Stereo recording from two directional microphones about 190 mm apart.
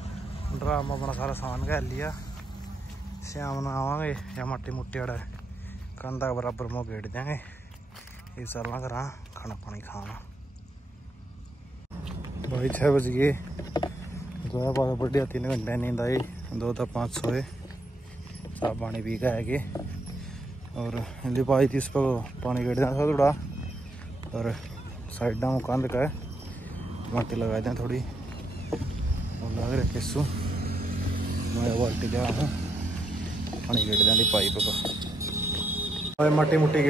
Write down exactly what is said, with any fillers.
Drum अपना सारा समान गै लिया शाम न आवांगे या मट्टी मुट्टी वाला कंधा बराबर मुँह गेड़ देंगे ये चलना करा खाना पानी खाना। भाई छः बज गए गोया पा बढ़िया तीन घंटे नींद आई दो तो पाँच सोए साफ पानी पी के आएगी और लिपाई थी उस पर पानी गेड़ देना था थोड़ा और साइडा में कंध का मट्टी लगा दें थोड़ी और लग रहे किस्सू मैं बाल्टी लिया हूँ पानी गेड़ दें लिपाई पर मट्टी मुट्टी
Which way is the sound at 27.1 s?
5° left (ahead or behind).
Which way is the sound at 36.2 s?
5° left (ahead or behind).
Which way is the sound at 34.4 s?
30° right (ahead or behind).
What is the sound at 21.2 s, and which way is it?
Speech, 5° left (ahead or behind).